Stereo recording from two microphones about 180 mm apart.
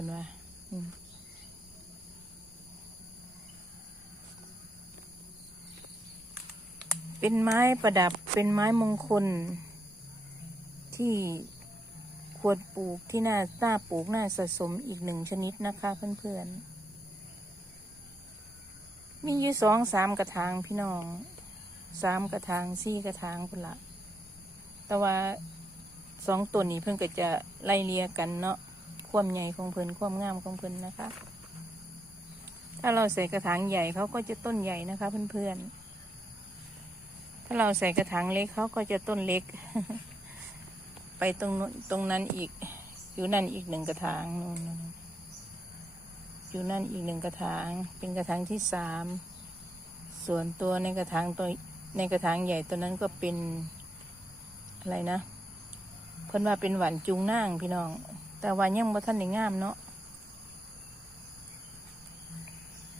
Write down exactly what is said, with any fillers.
ว่าเป็นไม้ประดับเป็นไม้มงคลที่ควรปลูกที่น่าน่าปลูกน่าสะสมอีกหนึ่งชนิดนะคะเพื่อนๆมีอยู่สองสามกระถางพี่น้องสามกระถางสี่กระถางพุ่นละแต่ว่าสองต้นนี้เพิ่นก็จะไล่เลียกันเนาะความใหญ่ของเพิ่นความงามของเพิ่นนะคะถ้าเราใส่กระถางใหญ่เขาก็จะต้นใหญ่นะคะเพื่อนๆถ้าเราใส่กระถางเล็กเขาก็จะต้นเล็ก ไปตรงตรงนั้นอีกอยู่นั่นอีกหนึ่งกระถางอยู่นั่นอีกหนึ่งกระถางเป็นกระถางที่สามส่วนตัวในกระถางตัวในกระถางใหญ่ตัวนั้นก็เป็นอะไรนะเพิ่นว่าเป็นหวานจุงนางพี่น้องแต่ว่ายังบ่ทันได้งามเนาะ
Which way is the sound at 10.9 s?
15° right (ahead or behind).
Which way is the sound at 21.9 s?
15° right (ahead or behind).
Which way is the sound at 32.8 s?
15° right (ahead or behind).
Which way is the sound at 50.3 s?
10° right (ahead or behind).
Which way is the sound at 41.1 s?
10° right (ahead or behind).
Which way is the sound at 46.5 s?
10° right (ahead or behind).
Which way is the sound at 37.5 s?
10° right (ahead or behind).